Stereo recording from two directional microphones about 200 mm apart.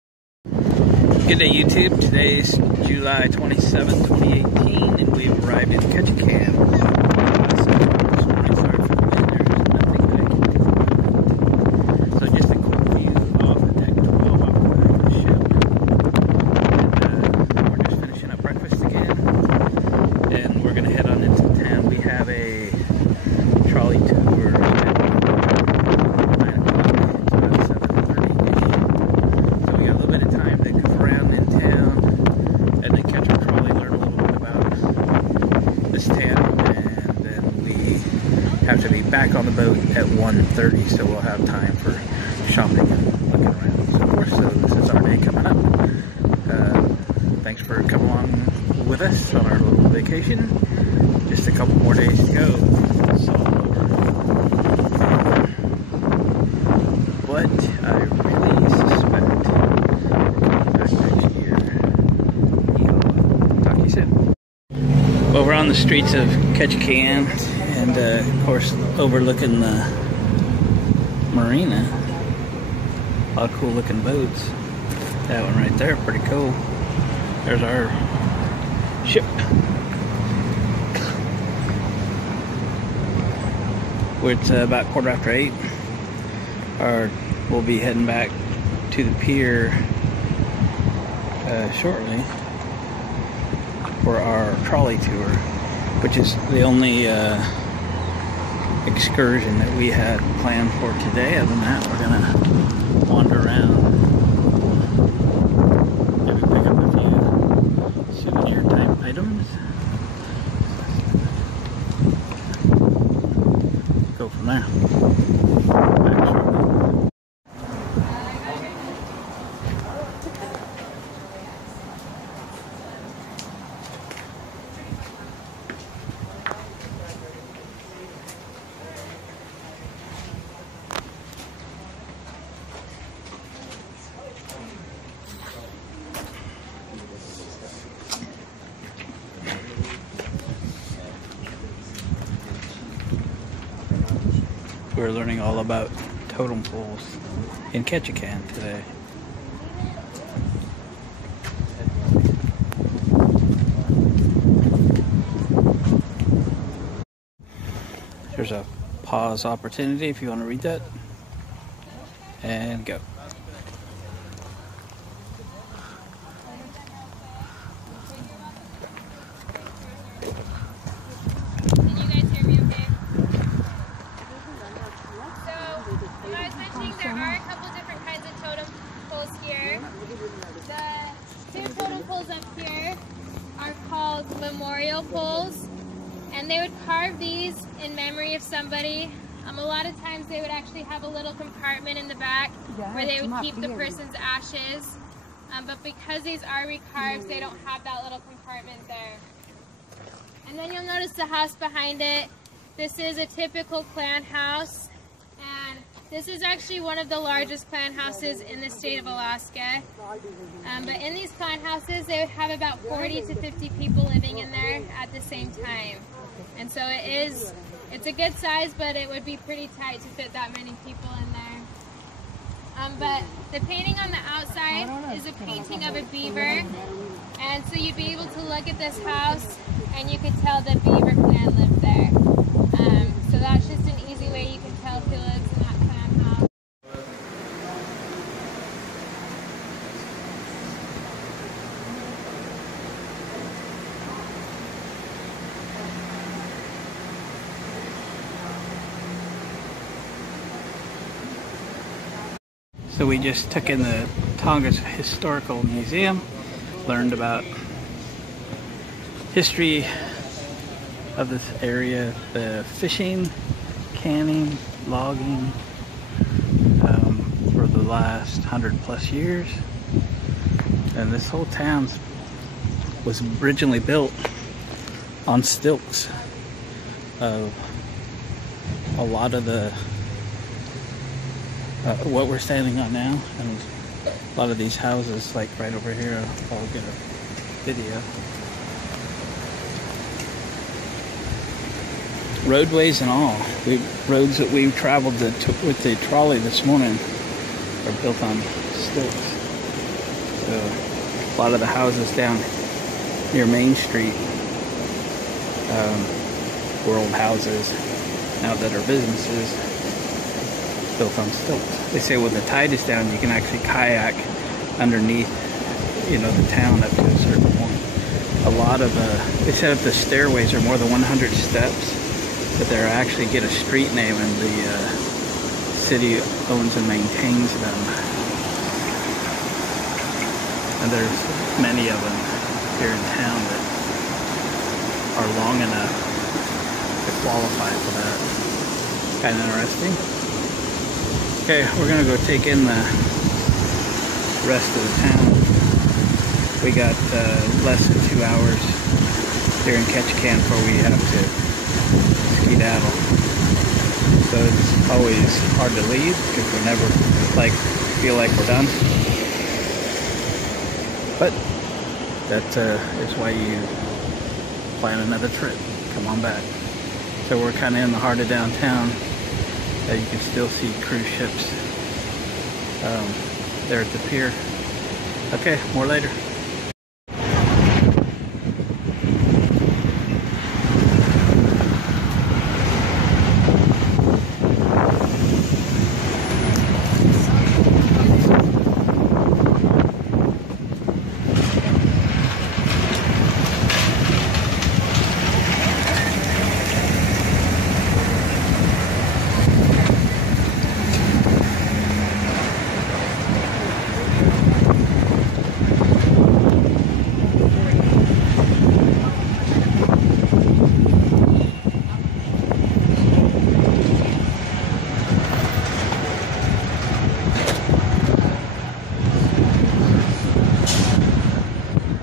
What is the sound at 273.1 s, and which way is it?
Speech, 20° right (ahead or behind).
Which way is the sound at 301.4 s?
10° right (ahead or behind).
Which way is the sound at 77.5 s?
5° left (ahead or behind).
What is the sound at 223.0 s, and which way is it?
A woman's voice, 5° right (ahead or behind).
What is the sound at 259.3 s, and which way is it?
Speech, 5° right (ahead or behind).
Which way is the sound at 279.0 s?
25° left (ahead or behind).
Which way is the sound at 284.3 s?
30° left (ahead or behind).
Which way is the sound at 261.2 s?
5° left (ahead or behind).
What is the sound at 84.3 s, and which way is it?
Speech, 10° left (ahead or behind).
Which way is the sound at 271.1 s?
15° right (ahead or behind).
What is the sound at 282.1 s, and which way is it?
Speech, 25° left (ahead or behind).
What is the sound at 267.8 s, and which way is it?
Speech, 5° right (ahead or behind).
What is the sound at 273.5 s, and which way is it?
Speech, centre (ahead or behind).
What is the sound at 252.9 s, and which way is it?
Speech, 5° right (ahead or behind).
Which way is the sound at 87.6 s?
10° left (ahead or behind).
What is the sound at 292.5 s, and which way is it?
Speech, 25° left (ahead or behind).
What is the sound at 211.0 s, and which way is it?
A woman's voice, 5° left (ahead or behind).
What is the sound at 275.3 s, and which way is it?
Speech, 20° left (ahead or behind).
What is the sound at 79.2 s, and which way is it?
Speech, 5° right (ahead or behind).